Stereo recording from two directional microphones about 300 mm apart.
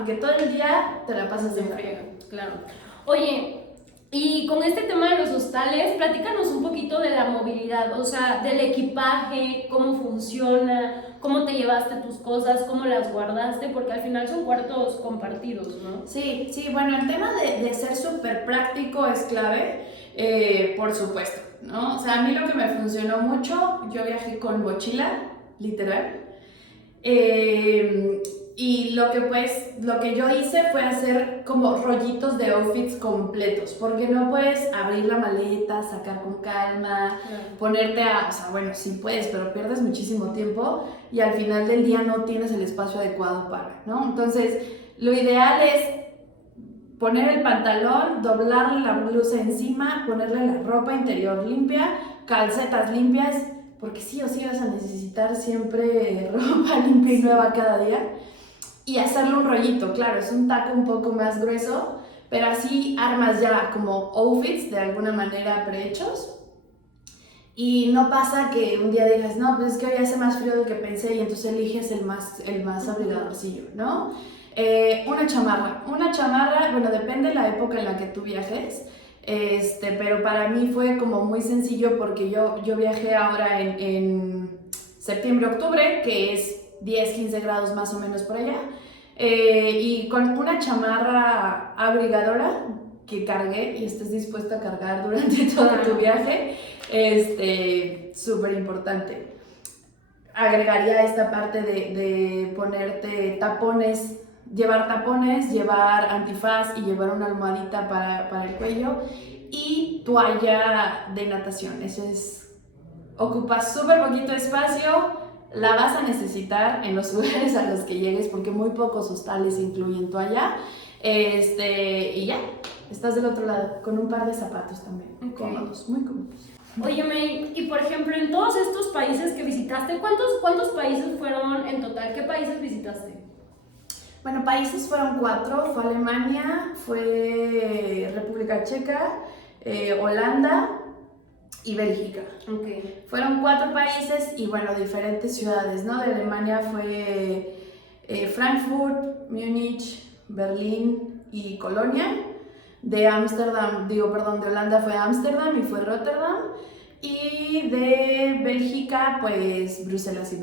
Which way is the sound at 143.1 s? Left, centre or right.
Centre.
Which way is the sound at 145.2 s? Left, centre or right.
Centre.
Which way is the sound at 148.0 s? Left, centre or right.
Centre.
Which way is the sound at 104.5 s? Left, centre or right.
Centre.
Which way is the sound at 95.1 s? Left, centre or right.
Centre.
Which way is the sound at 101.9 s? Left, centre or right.
Centre.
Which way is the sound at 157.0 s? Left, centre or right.
Centre.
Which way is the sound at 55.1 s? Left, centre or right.
Centre.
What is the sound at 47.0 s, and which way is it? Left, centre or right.
A woman's voice, centre.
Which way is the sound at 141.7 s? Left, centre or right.
Centre.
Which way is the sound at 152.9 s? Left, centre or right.
Centre.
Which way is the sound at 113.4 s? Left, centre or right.
Centre.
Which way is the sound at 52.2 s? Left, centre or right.
Centre.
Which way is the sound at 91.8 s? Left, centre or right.
Centre.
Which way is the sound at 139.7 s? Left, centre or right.
Centre.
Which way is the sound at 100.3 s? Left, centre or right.
Centre.